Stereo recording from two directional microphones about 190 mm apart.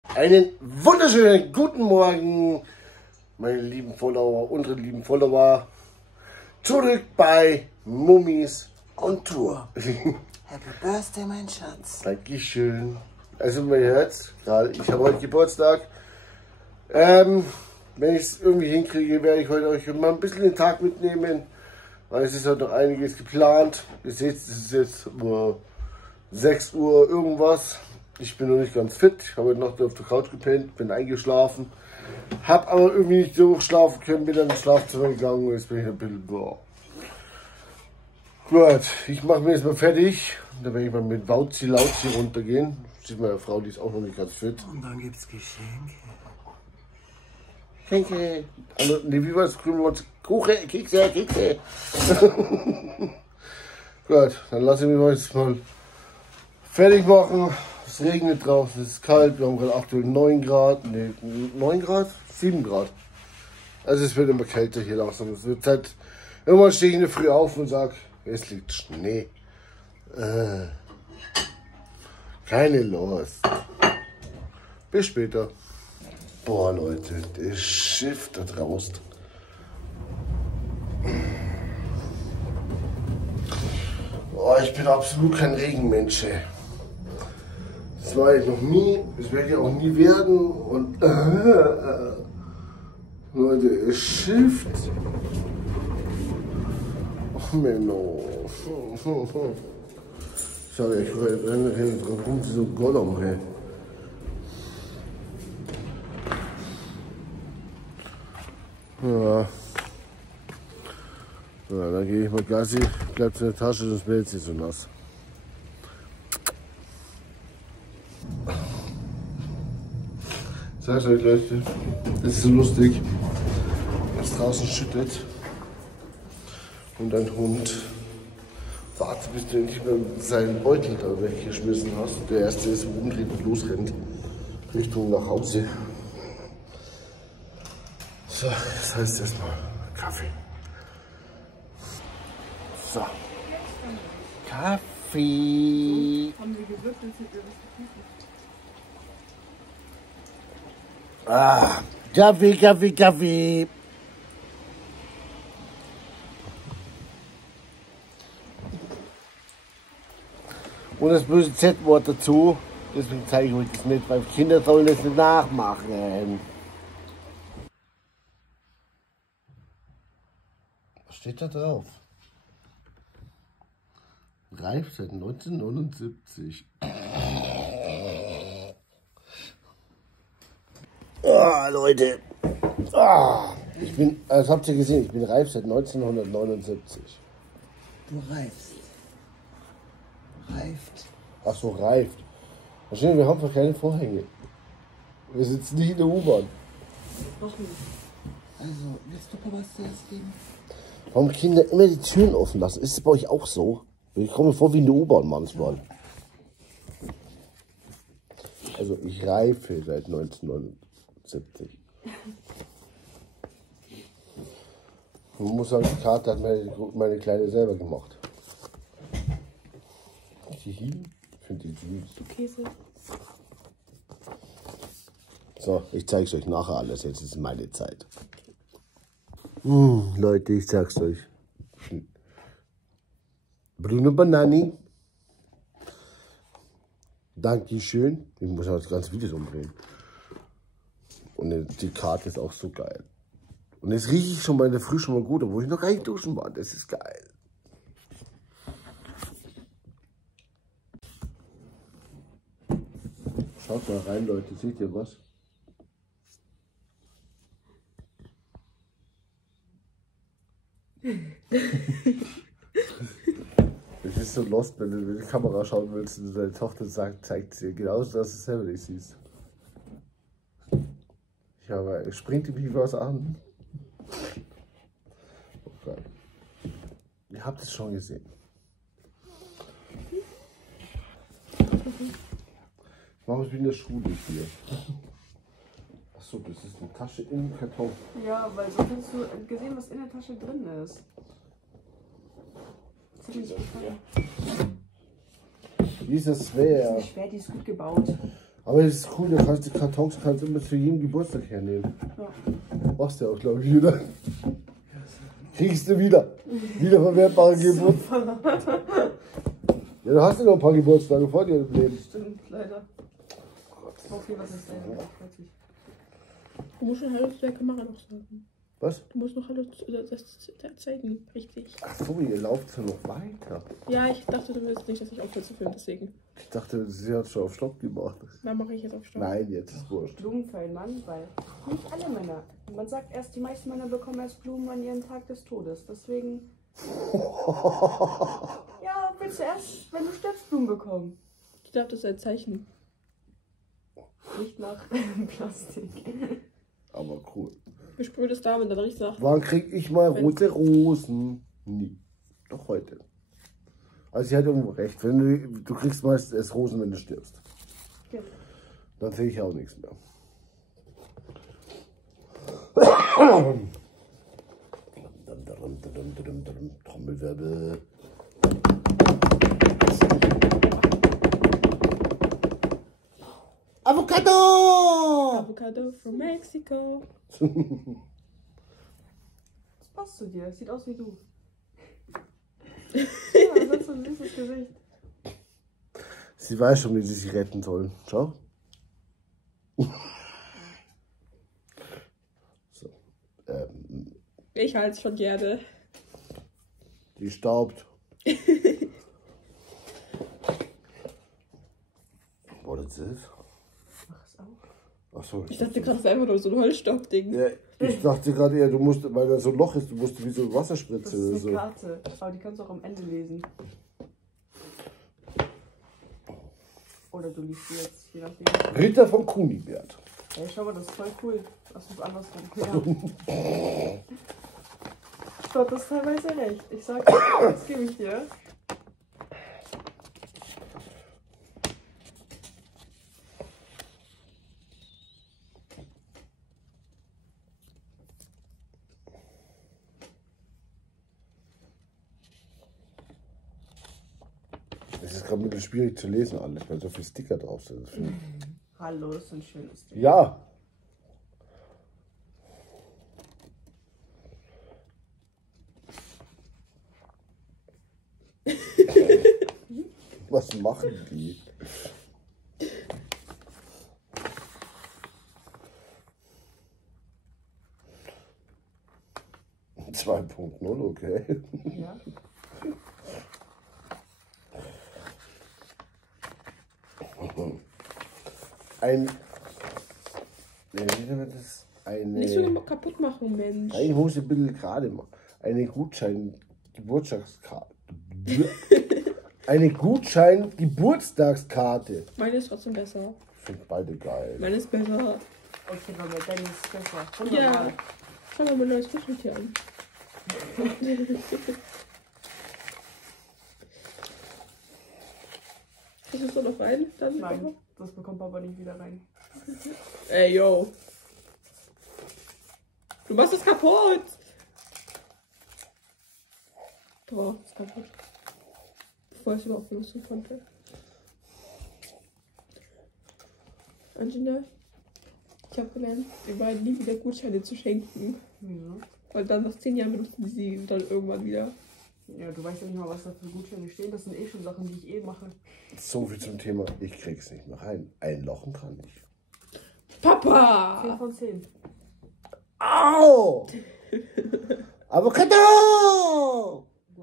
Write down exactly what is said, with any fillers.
Einen wunderschönen guten Morgen, meine lieben Follower, unsere lieben Follower. Zurück bei Mummis on Tour. Happy Birthday, mein Schatz. Dankeschön. Also mein Herz, gerade ich habe heute Geburtstag. Ähm, wenn ich es irgendwie hinkriege, werde ich heute euch mal ein bisschen den Tag mitnehmen, weil es ist heute noch einiges geplant. Ihr seht, es ist jetzt uh, sechs Uhr irgendwas. Ich bin noch nicht ganz fit. Ich habe heute Nacht auf der Couch gepennt, bin eingeschlafen. Habe aber irgendwie nicht so schlafen können, bin dann ins Schlafzimmer gegangen und jetzt bin ich ein bisschen boah. Gut, ich mache mir jetzt mal fertig. Dann werde ich mal mit Wauzi Lauzi runtergehen. Sieht meine Frau, die ist auch noch nicht ganz fit. Und dann gibt es Geschenke. Geschenke. Also, nee, wie war es? Kuchen, Kekse, Kekse. Gut, dann lasse ich mich jetzt mal fertig machen. Es regnet draußen, es ist kalt, wir haben gerade aktuell neun Grad, ne, neun Grad? sieben Grad. Also es wird immer kälter hier langsam. Es wird Zeit, irgendwann stehe ich in der Früh auf und sage, es liegt Schnee. Äh, keine Lust. Bis später. Boah Leute, das Schiff da draußen. Oh, ich bin absolut kein Regenmensch. Das war ich noch nie, das werde ich auch nie werden und äh, äh, Leute, es schifft. Oh Menno. Ich sage, ich renne rum wie so ein Gollum, hey. Ja. Ja, dann gehe ich mal Gassi, bleibt in der Tasche, sonst wird sie so nass. Ich sag's euch gleich, das ist so lustig, was draußen schüttet und ein Hund wartet, bis du endlich mal seinen Beutel da weggeschmissen hast. Der erste ist umdreht und losrennt Richtung nach Hause. So, das heißt erstmal Kaffee. So, Kaffee. Haben Sie gewürzt, dass Sie das Ah, Kaffee, Kaffee, Kaffee. Und das böse Z-Wort dazu. Deswegen zeige ich euch das nicht, weil Kinder sollen das nicht nachmachen. Was steht da drauf? Reif seit neunzehnhundertneunundsiebzig. Oh, Leute, oh, ich bin, das habt ihr gesehen, ich bin reif seit neunzehnhundertneunundsiebzig. Du reifst. Reift. Ach so, reift. Wahrscheinlich, wir haben doch keine Vorhänge. Wir sitzen nicht in der U-Bahn. Noch nicht. Also, willst du Papa zuerst geben? Warum Kinder immer die Türen offen lassen? Ist es bei euch auch so? Ich komme mir vor wie in der U-Bahn manchmal. Also, ich reife seit neunzehnhundertneunundsiebzig. Man muss sagen, die Karte hat meine, meine Kleine selber gemacht. Die hier, ich finde die süß. Käse. So, ich zeige es euch nachher alles. Jetzt ist meine Zeit. Mmh, Leute, ich sag's euch. Bruno Banani. Dankeschön. Ich muss auch das ganze Video umdrehen. Und die Karte ist auch so geil. Und jetzt rieche ich schon mal in der Früh schon mal gut, obwohl ich noch gar nicht duschen war. Das ist geil. Schaut mal rein, Leute. Seht ihr was? Das ist so lost, wenn du in die Kamera schauen willst und deine Tochter sagt, zeigt sie genauso, dass du es selber nicht siehst. Ja, aber springt die wie was an? Okay. Ihr habt es schon gesehen. Warum ist wie in der Schule hier? Achso, das ist eine Tasche im Karton. Ja, weil so hast du gesehen, was in der Tasche drin ist. Das hat mir nicht gefallen. Die ist ja schwer. Die ist schwer, die ist gut gebaut. Aber es ist cool, du kannst die Kartons kannst immer zu jedem Geburtstag hernehmen. Ja. Machst du ja auch, glaube ich, wieder. Kriegst du wieder. Wieder verwertbare Geburtstag. Ja, du hast ja noch ein paar Geburtstage vor dir im Leben. Stimmt, leider. Okay, was ist denn? Du musst schon Hallo zu der Kamera noch sagen. Was? Du musst noch Hallo das zeigen, richtig. Ach so, ihr lauft ja noch weiter. Ja, ich dachte, du willst nicht, dass ich aufhöre zu filmen, deswegen. Ich dachte, sie hat schon auf Stopp gemacht. Na, mache ich jetzt auf Stopp. Nein, jetzt ist wurscht. Blumen für einen Mann, weil nicht alle Männer. Man sagt erst, die meisten Männer bekommen erst Blumen an ihren Tag des Todes. Deswegen. Ja, willst du erst, wenn du stirbst, Blumen bekommen. Ich glaube, das ist ein Zeichen. Nicht nach Plastik. Aber cool. Besprüht es damit, dann riecht es nach. Wann krieg ich mal rote Rosen? Nie. Doch heute. Also sie hat irgendwo recht. Wenn du, du kriegst meistens erst Rosen, wenn du stirbst. Ja. Dann sehe ich auch nichts mehr. Trommelwirbel. Avocado! Avocado from Mexico. Das passt zu dir, das sieht aus wie du. Ja, das ist so ein süßes Gesicht. Sie weiß schon, wie sie sich retten soll. Schau. So. Ähm. Ich halte es schon gerne. Die staubt. What is this? Ach so, ich, ich dachte gerade, es ist einfach nur so ein Holzstaubding. Ja, ich dachte gerade eher, du musst, weil da so ein Loch ist, du musst wie so eine Wasserspritze. Das ist eine Karte, aber die kannst du auch am Ende lesen. Oder du liest die jetzt, je nachdem. Ritter von Kunibert. Ey, schau mal, das ist voll cool. Lass uns andersrum. Ja. Du hattest teilweise recht. Ich sag, das gebe ich dir. Es ist gerade ein bisschen schwierig zu lesen alles, weil so viele Sticker drauf sind. Hallo, ist ein schönes Sticker. Ja. Was machen die? zwei Punkt null, okay. Ja. Ein. Das eine, nicht so kaputt machen, Mensch. Ich muss ein bisschen gerade machen. Eine Gutschein Geburtstagskarte. Eine Gutschein Geburtstagskarte. Meine ist trotzdem besser. Ich finde beide geil. Meine ist besser. Okay, Mama, deine ist besser. Wunderbar. Ja. Schau mal mein neues Kuscheltier an. Ist das so noch rein? Dann Nein, Papa? Das bekommt Papa nicht wieder rein. Ey, yo. Du machst es kaputt. Boah, ist kaputt. Bevor ich es überhaupt benutzen konnte. Angela, ich habe gelernt, überall nie wieder Gutscheine zu schenken. Ja. Weil dann nach zehn Jahren benutzen die sie dann irgendwann wieder. Ja, du weißt ja nicht mal, was da für Gutscheine stehen. Das sind eh schon Sachen, die ich eh mache. So viel zum Thema, ich krieg's nicht mehr rein. Einlochen kann ich. Papa! zehn von zehn. Au! Avocado!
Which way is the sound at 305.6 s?
15° right (ahead or behind).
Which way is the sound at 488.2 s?
40° left (ahead or behind).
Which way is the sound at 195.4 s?
25° right (ahead or behind).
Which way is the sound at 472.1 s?
15° right (ahead or behind).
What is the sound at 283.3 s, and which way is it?
Speech, 10° right (ahead or behind).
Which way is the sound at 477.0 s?
10° right (ahead or behind).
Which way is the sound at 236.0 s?
20° right (ahead or behind).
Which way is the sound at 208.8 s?
20° right (ahead or behind).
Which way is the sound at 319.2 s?
40° left (ahead or behind).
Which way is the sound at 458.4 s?
40° left (ahead or behind).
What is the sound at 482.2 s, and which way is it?
A woman's voice, 40° left (ahead or behind).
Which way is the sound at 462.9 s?
5° right (ahead or behind).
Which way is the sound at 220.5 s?
20° right (ahead or behind).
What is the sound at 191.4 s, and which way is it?
Speech, 25° right (ahead or behind).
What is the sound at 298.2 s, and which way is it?
Speech, 15° right (ahead or behind).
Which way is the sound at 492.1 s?
40° left (ahead or behind).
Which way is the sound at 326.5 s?
15° right (ahead or behind).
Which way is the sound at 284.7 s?
35° left (ahead or behind).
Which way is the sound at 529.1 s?
40° left (ahead or behind).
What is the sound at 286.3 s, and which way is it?
Speech, 15° right (ahead or behind).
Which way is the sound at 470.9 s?
15° right (ahead or behind).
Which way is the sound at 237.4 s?
20° right (ahead or behind).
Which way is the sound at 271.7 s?
15° right (ahead or behind).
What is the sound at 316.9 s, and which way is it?
Speech, 40° left (ahead or behind).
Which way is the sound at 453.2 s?
5° right (ahead or behind).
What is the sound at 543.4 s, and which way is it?
Speech, 40° left (ahead or behind).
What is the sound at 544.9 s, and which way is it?
Speech, 15° right (ahead or behind).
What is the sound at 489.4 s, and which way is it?
Speech, 10° right (ahead or behind).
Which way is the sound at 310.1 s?
5° right (ahead or behind).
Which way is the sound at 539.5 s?
40° left (ahead or behind).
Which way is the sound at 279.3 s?
20° right (ahead or behind).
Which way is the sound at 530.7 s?
40° left (ahead or behind).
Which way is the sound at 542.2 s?
15° right (ahead or behind).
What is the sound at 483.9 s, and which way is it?
Speech, 15° right (ahead or behind).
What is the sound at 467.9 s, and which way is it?
Snort, 15° right (ahead or behind).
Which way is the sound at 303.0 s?
15° right (ahead or behind).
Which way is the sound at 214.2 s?
25° right (ahead or behind).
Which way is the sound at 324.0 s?
40° left (ahead or behind).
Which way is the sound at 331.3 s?
25° right (ahead or behind).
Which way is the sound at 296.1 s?
15° right (ahead or behind).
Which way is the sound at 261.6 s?
55° left (ahead or behind).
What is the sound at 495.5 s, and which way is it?
Speech, 15° right (ahead or behind).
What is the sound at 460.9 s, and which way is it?
Speech, 35° left (ahead or behind).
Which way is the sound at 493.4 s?
15° right (ahead or behind).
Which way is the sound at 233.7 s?
10° right (ahead or behind).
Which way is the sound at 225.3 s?
25° right (ahead or behind).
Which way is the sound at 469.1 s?
15° right (ahead or behind).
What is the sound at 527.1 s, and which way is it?
Speech, 40° left (ahead or behind).